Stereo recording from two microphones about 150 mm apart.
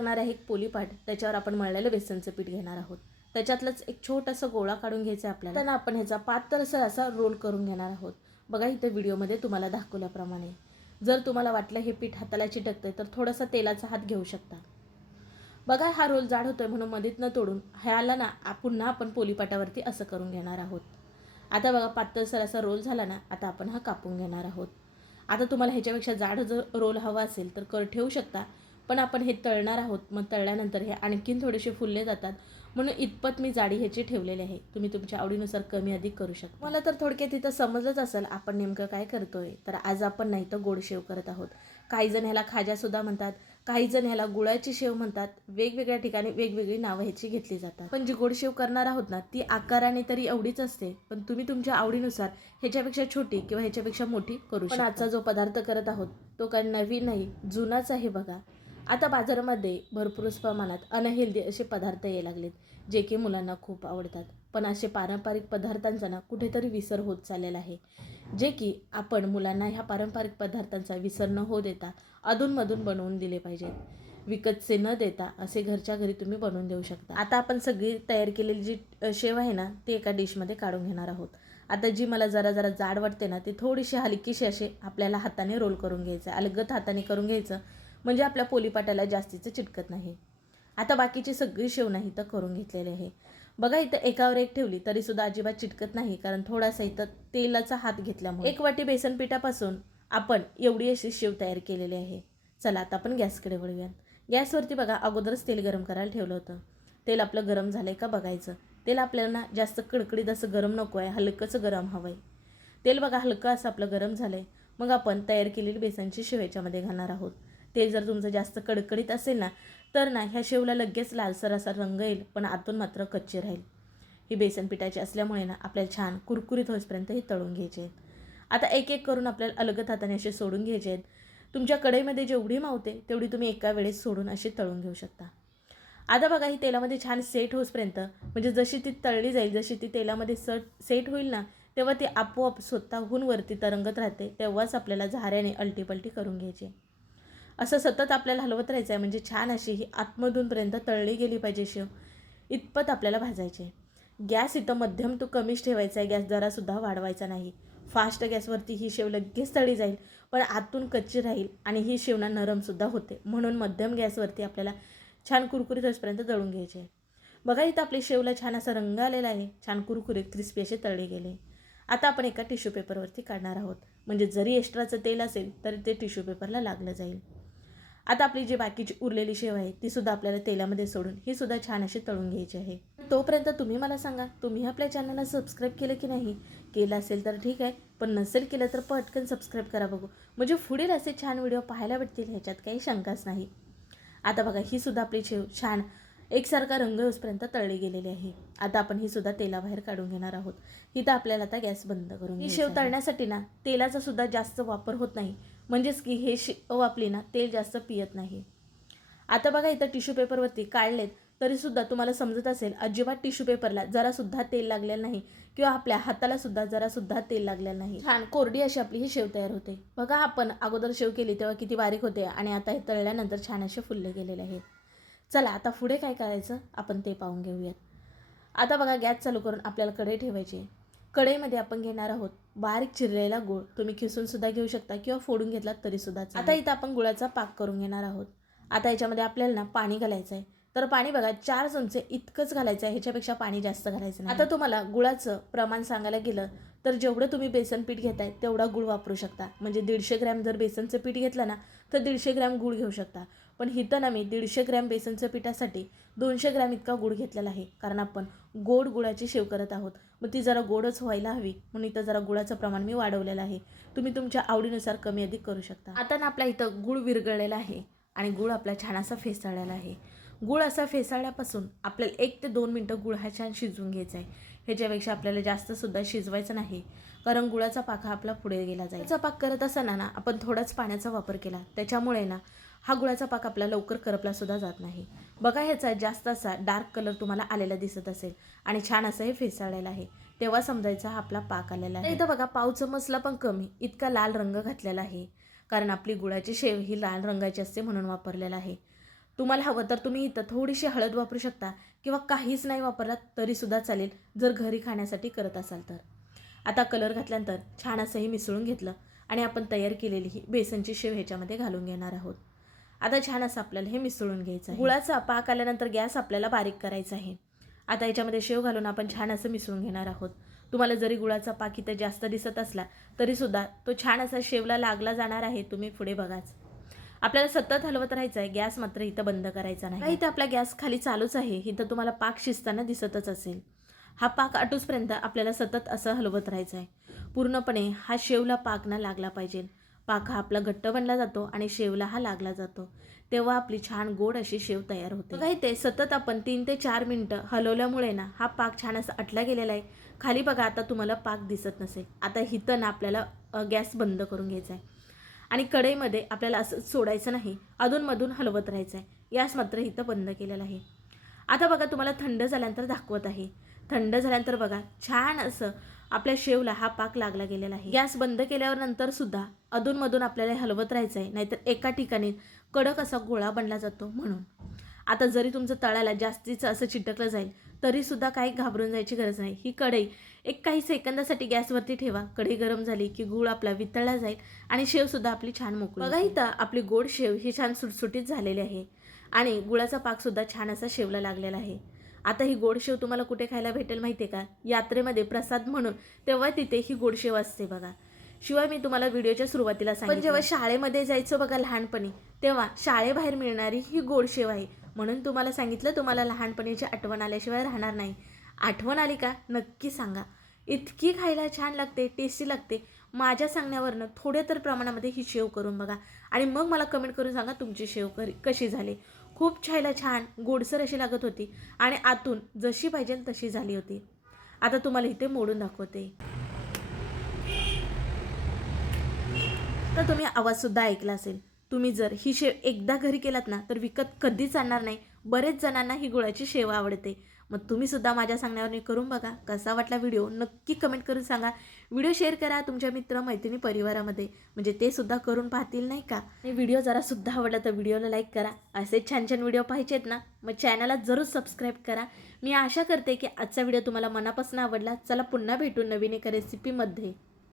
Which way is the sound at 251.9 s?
15° left (ahead or behind).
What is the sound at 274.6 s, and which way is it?
A woman's voice, 15° left (ahead or behind).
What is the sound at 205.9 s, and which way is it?
A woman's voice, 15° left (ahead or behind).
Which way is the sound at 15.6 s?
25° left (ahead or behind).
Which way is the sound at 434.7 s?
15° left (ahead or behind).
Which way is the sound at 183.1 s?
20° left (ahead or behind).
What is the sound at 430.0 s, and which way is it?
A woman's voice, 15° left (ahead or behind).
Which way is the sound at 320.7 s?
10° left (ahead or behind).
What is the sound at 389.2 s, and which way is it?
A woman's voice, 15° left (ahead or behind).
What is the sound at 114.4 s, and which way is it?
A woman's voice, 20° left (ahead or behind).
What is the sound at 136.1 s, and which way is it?
A woman's voice, 15° left (ahead or behind).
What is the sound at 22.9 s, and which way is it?
A woman's voice, 30° left (ahead or behind).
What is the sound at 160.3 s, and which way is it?
A woman's voice, 20° left (ahead or behind).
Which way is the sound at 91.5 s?
20° left (ahead or behind).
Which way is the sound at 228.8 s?
20° left (ahead or behind).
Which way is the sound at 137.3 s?
15° left (ahead or behind).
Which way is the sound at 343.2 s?
15° left (ahead or behind).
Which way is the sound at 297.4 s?
20° left (ahead or behind).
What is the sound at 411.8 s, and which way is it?
A woman's voice, 15° left (ahead or behind).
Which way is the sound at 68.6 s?
30° left (ahead or behind).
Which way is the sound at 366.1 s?
15° left (ahead or behind).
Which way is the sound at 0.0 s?
15° left (ahead or behind).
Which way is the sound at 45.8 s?
20° left (ahead or behind).